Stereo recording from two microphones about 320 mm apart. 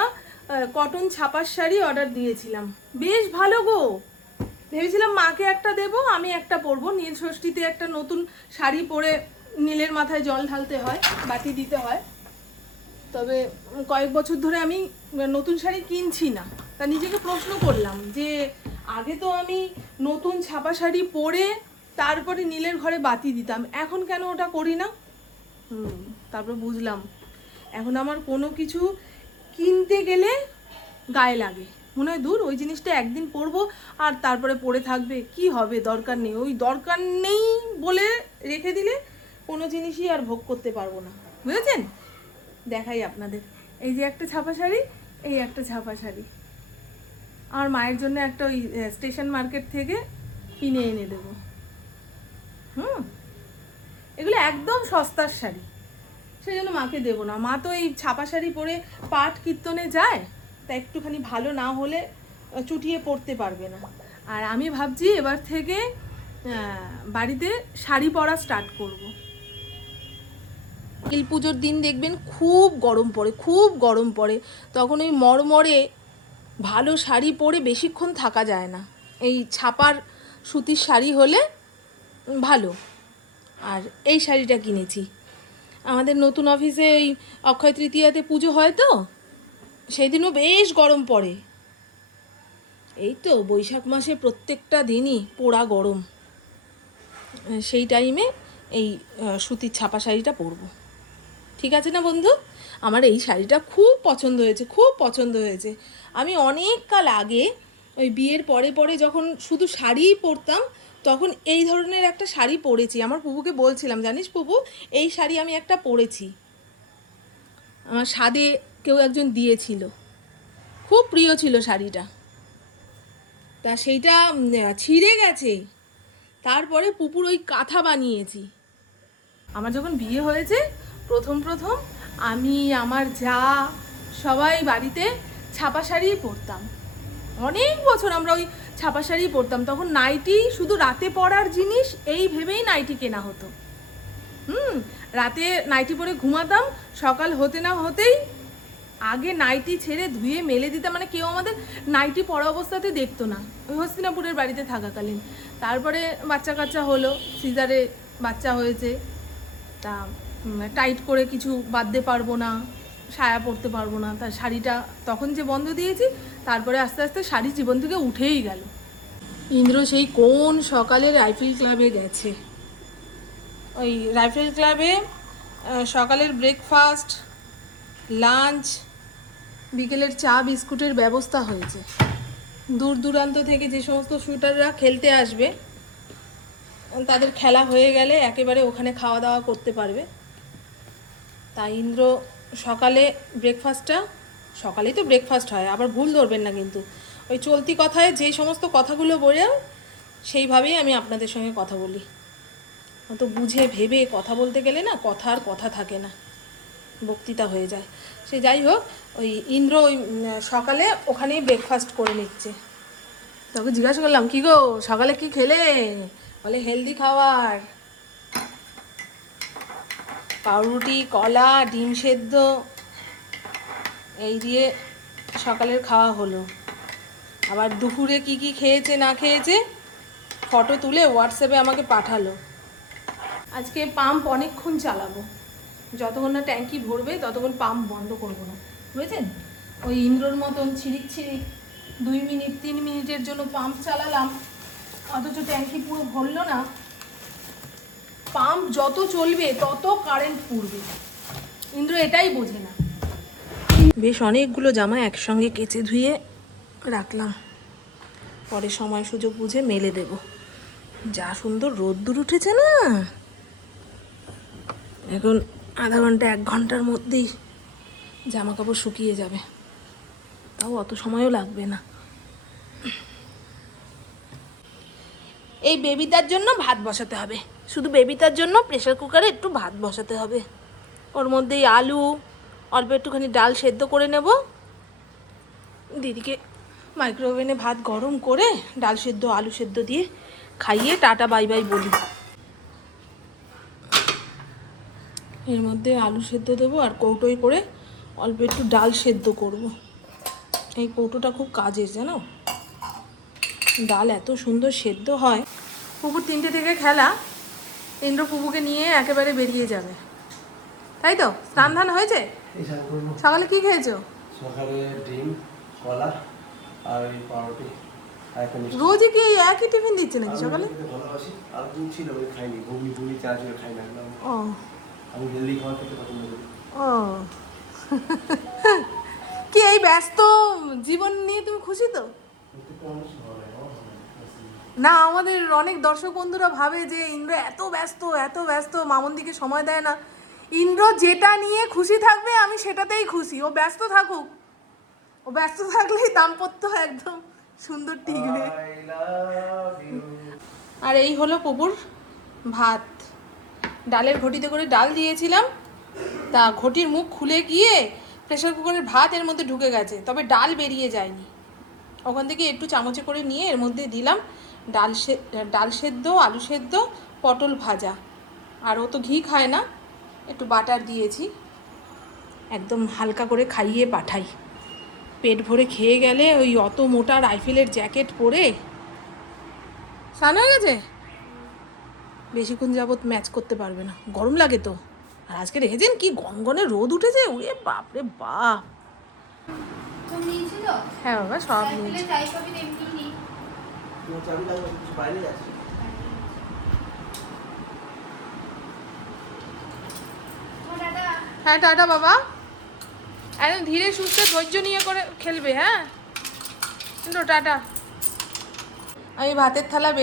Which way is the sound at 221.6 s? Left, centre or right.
Left.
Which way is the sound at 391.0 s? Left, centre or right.
Centre.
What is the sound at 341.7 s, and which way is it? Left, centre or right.
A woman's voice, centre.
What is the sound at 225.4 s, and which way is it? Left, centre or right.
A woman's voice, centre.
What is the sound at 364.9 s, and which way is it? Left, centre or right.
A woman's voice, left.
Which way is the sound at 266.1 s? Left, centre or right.
Centre.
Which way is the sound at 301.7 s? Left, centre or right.
Left.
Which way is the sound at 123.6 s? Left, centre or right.
Centre.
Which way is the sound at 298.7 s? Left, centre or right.
Left.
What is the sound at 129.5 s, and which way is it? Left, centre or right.
A woman's voice, centre.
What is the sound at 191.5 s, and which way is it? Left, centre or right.
A woman's voice, centre.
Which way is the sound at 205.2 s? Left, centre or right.
Centre.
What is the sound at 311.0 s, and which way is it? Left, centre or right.
A woman's voice, centre.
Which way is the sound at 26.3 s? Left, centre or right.
Centre.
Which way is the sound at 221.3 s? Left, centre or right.
Centre.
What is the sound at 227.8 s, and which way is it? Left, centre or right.
A woman's voice, left.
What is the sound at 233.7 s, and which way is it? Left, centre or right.
A woman's voice, centre.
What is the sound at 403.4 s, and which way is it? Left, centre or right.
Speech, centre.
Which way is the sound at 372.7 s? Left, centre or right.
Centre.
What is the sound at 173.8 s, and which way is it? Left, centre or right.
A woman's voice, left.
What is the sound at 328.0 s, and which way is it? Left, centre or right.
A woman's voice, centre.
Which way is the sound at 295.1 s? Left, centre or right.
Centre.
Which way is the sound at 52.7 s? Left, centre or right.
Centre.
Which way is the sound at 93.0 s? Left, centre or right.
Left.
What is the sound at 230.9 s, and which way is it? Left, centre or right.
A woman's voice, centre.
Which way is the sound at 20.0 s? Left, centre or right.
Centre.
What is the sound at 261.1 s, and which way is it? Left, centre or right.
Speech, centre.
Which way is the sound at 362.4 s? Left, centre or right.
Centre.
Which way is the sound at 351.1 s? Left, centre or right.
Centre.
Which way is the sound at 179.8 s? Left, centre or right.
Centre.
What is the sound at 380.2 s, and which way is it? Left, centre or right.
Speech, centre.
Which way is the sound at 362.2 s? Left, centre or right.
Left.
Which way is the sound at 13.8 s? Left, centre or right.
Centre.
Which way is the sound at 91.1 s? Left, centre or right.
Centre.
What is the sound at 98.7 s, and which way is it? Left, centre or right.
A woman's voice, left.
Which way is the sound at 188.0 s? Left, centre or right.
Centre.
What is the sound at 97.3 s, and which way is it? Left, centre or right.
A woman's voice, centre.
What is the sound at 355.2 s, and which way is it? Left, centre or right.
A woman's voice, centre.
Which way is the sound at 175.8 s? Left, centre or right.
Left.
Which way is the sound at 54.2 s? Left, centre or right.
Centre.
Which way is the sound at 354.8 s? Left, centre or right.
Left.